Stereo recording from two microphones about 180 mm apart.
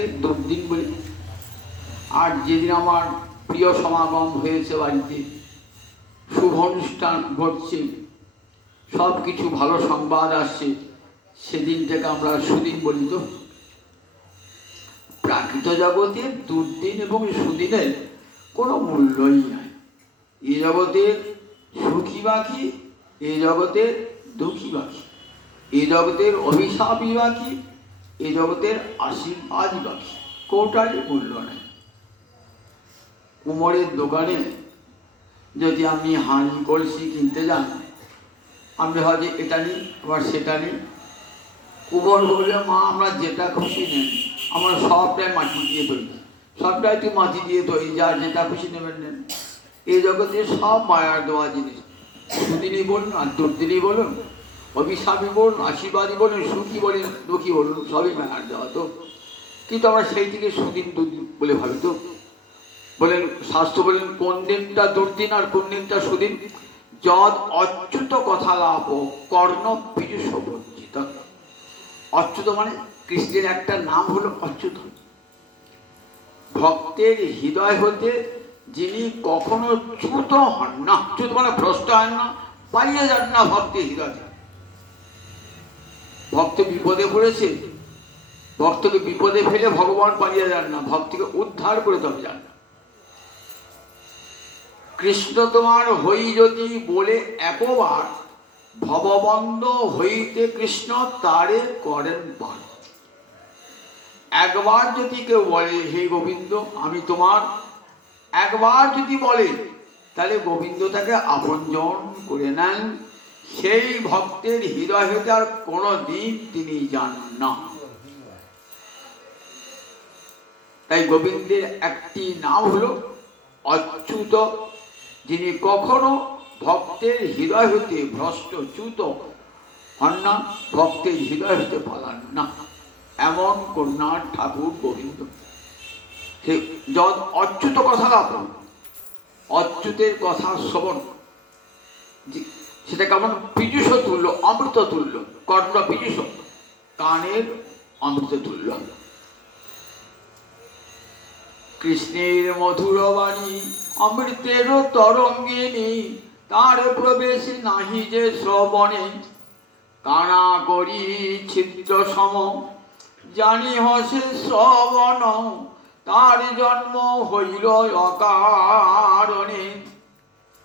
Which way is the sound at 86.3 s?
30° left (ahead or behind).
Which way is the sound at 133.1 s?
30° left (ahead or behind).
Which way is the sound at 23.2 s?
30° left (ahead or behind).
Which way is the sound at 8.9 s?
30° left (ahead or behind).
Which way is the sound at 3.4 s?
30° left (ahead or behind).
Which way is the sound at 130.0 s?
30° left (ahead or behind).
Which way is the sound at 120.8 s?
30° left (ahead or behind).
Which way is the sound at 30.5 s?
25° left (ahead or behind).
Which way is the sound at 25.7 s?
35° left (ahead or behind).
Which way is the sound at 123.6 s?
30° left (ahead or behind).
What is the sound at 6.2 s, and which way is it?
A man's voice, 35° left (ahead or behind).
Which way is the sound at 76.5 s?
30° left (ahead or behind).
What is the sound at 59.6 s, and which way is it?
A man's voice, 30° left (ahead or behind).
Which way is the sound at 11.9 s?
30° left (ahead or behind).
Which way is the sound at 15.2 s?
30° left (ahead or behind).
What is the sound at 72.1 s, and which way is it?
A man's voice, 30° left (ahead or behind).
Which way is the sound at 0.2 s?
30° left (ahead or behind).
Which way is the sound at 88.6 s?
30° left (ahead or behind).